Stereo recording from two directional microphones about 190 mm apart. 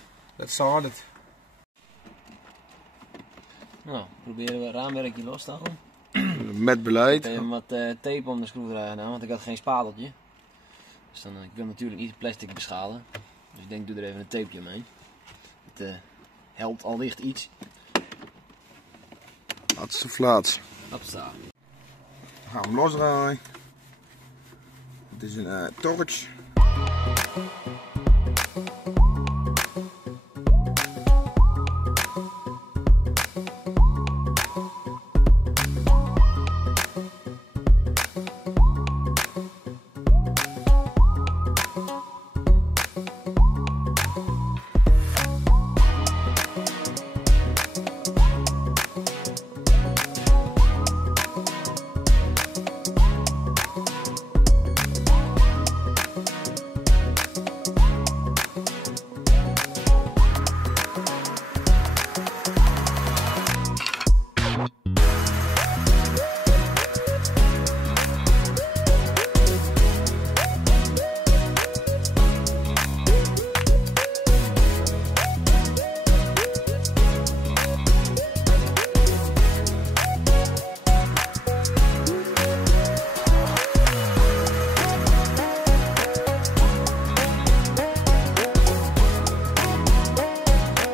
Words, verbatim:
Dat zou het. Nou, proberen we het raamwerkje los te halen. Met beleid. Ik heb wat uh, tape om de schroevendraaier gedaan, want ik had geen spadeltje. Dus dan, uh, ik wil natuurlijk niet het plastic beschadigen. Dus ik denk, doe er even een tapeje omheen. Het uh, helpt al licht iets. Laatste flaats. Hopsta. Dan gaan we hem losdraaien. Het is een uh, torch.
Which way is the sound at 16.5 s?
20° right (ahead or behind).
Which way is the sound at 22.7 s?
65° left (ahead or behind).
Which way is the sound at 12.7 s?
25° right (ahead or behind).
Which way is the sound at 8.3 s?
20° right (ahead or behind).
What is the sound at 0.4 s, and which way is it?
Speech, 45° left (ahead or behind).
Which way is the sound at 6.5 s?
Centre (ahead or behind).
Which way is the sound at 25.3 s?
65° left (ahead or behind).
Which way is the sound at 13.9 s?
15° right (ahead or behind).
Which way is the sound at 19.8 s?
20° left (ahead or behind).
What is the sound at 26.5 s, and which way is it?
Music, centre (ahead or behind).